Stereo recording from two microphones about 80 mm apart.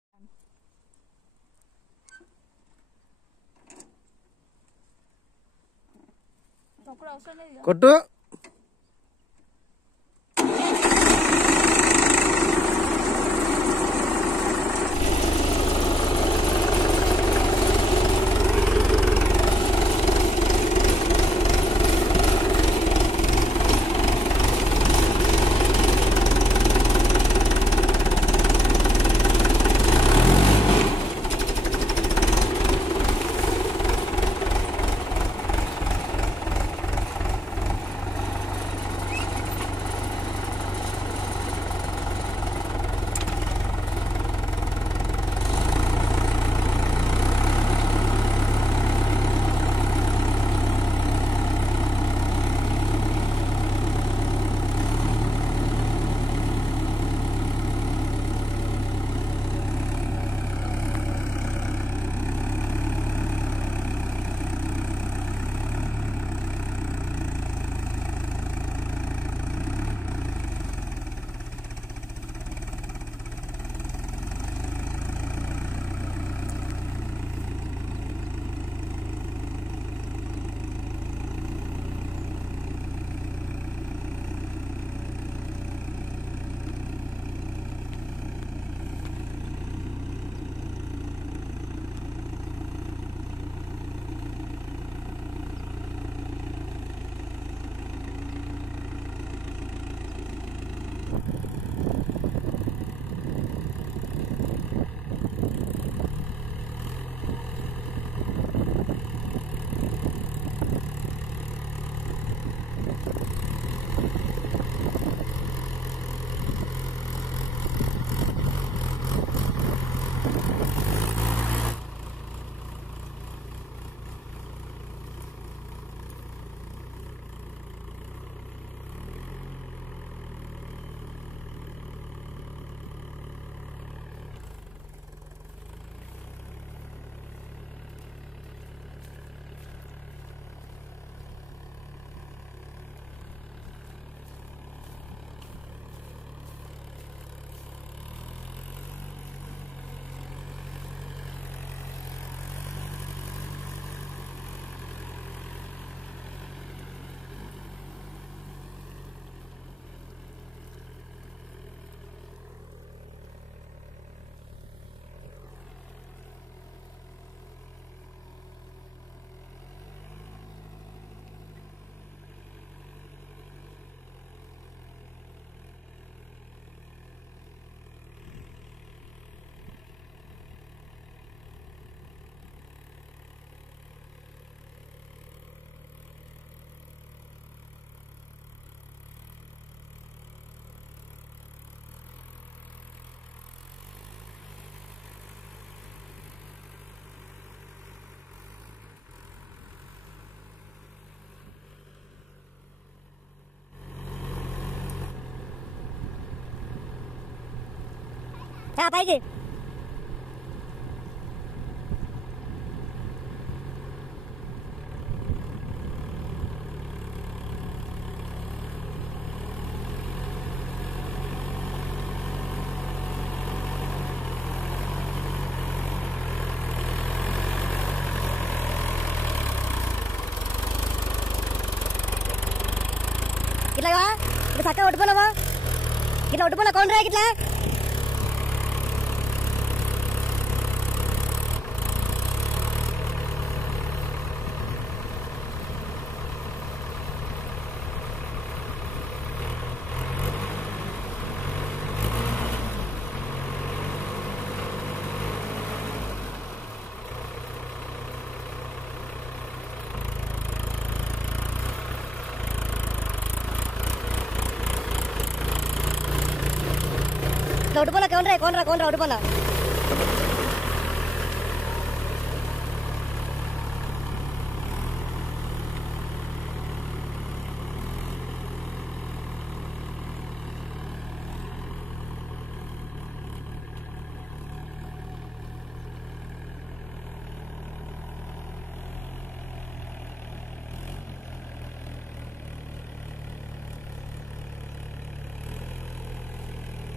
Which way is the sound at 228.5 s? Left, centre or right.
Left.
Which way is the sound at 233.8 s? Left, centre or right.
Centre.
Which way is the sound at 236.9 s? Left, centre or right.
Centre.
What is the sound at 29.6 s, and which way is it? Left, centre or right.
Vehicle, left.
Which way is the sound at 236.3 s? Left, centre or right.
Left.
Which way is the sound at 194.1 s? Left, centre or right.
Centre.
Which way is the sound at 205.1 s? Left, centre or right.
Centre.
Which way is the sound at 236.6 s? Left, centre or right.
Centre.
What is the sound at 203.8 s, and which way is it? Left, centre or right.
Vehicle, left.